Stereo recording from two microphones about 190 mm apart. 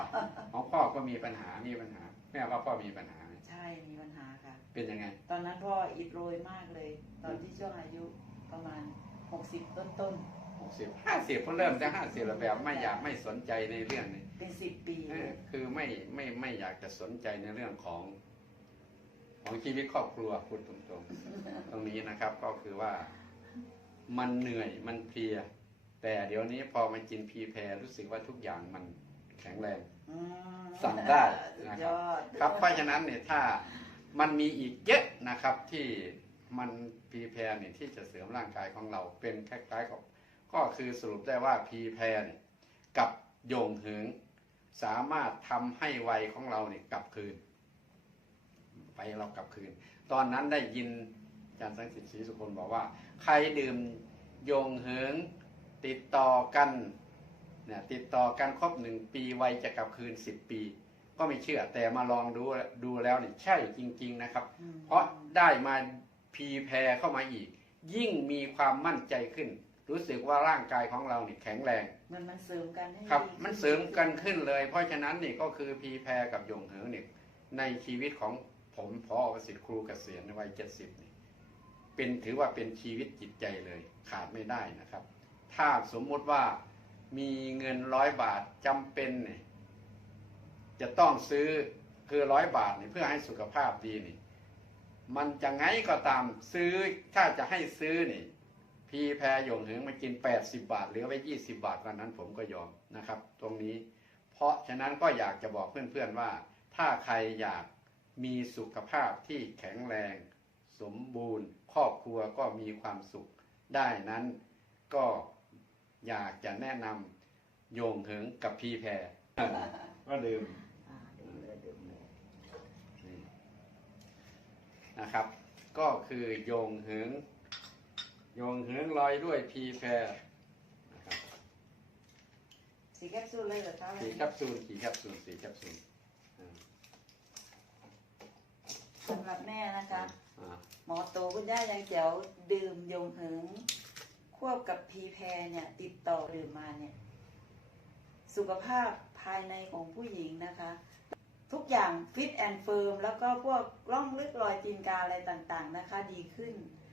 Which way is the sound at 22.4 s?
Centre (ahead or behind).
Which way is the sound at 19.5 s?
Centre (ahead or behind).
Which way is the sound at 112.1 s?
Centre (ahead or behind).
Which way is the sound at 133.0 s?
20° right (ahead or behind).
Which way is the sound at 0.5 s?
Centre (ahead or behind).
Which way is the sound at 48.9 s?
Centre (ahead or behind).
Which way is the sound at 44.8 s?
Centre (ahead or behind).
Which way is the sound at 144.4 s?
15° right (ahead or behind).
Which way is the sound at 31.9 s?
15° right (ahead or behind).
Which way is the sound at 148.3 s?
15° right (ahead or behind).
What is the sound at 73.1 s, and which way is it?
A man's voice, centre (ahead or behind).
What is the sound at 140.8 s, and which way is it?
Speech, 15° right (ahead or behind).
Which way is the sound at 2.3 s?
Centre (ahead or behind).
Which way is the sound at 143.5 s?
Centre (ahead or behind).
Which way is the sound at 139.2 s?
15° right (ahead or behind).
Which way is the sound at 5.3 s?
15° right (ahead or behind).